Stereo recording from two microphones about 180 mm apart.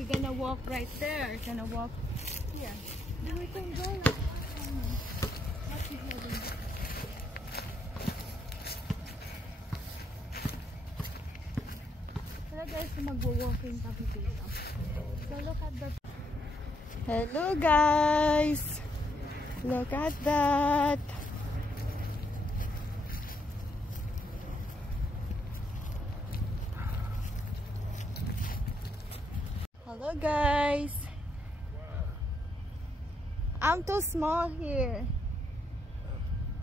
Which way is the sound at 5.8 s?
55° left (ahead or behind).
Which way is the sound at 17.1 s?
10° left (ahead or behind).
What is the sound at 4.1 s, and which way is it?
Speech, 10° left (ahead or behind).